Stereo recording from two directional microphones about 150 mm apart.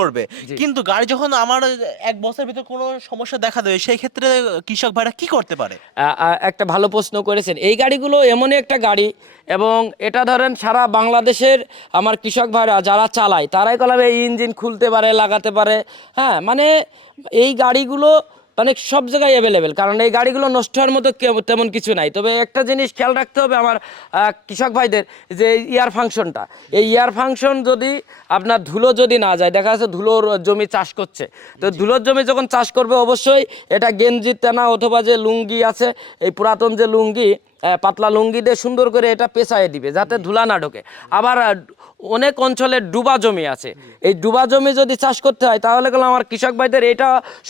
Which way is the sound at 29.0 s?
40° right (ahead or behind).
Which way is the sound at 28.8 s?
25° right (ahead or behind).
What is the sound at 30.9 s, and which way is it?
Speech, 35° left (ahead or behind).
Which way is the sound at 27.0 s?
10° right (ahead or behind).